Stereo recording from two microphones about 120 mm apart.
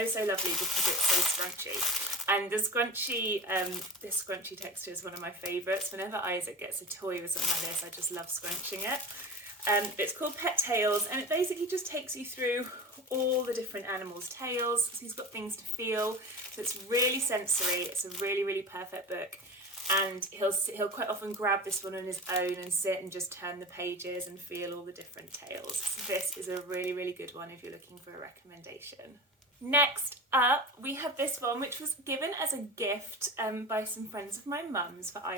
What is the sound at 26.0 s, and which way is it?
A woman's voice, 20° right (ahead or behind).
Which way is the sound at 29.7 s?
15° right (ahead or behind).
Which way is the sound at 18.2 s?
20° right (ahead or behind).